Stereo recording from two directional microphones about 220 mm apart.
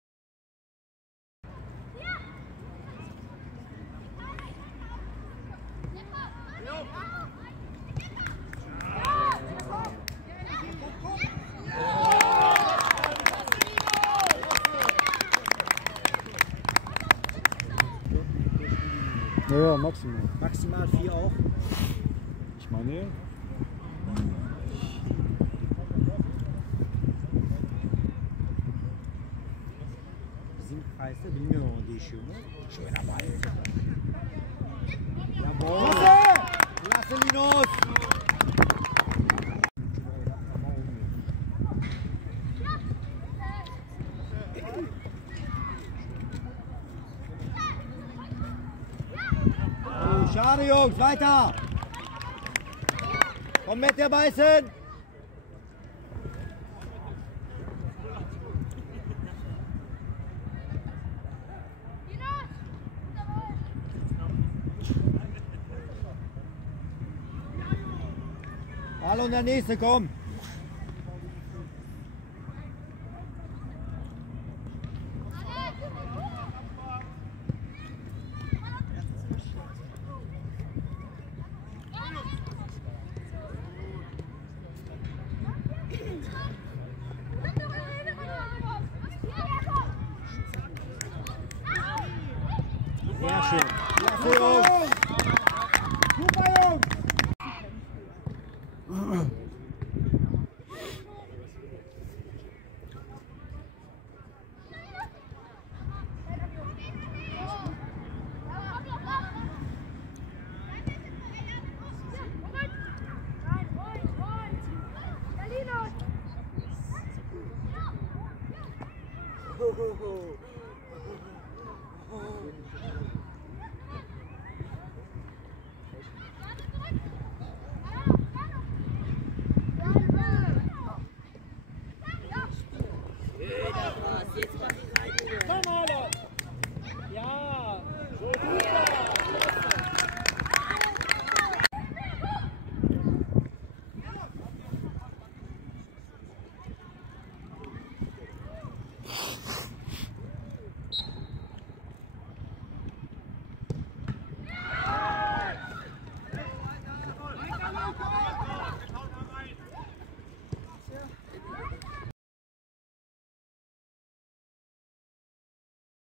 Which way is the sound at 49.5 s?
25° right (ahead or behind).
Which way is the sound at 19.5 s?
10° left (ahead or behind).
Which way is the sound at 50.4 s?
40° left (ahead or behind).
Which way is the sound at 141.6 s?
40° left (ahead or behind).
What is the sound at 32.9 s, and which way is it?
Speech, 50° left (ahead or behind).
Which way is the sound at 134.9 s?
45° left (ahead or behind).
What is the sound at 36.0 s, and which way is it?
Run, 40° left (ahead or behind).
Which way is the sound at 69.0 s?
45° left (ahead or behind).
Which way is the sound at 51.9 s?
35° left (ahead or behind).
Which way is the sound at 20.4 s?
55° left (ahead or behind).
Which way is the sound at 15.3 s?
40° left (ahead or behind).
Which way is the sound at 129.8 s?
15° right (ahead or behind).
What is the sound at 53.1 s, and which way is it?
Speech, 40° left (ahead or behind).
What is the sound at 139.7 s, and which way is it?
Run, 35° left (ahead or behind).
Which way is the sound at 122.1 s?
25° right (ahead or behind).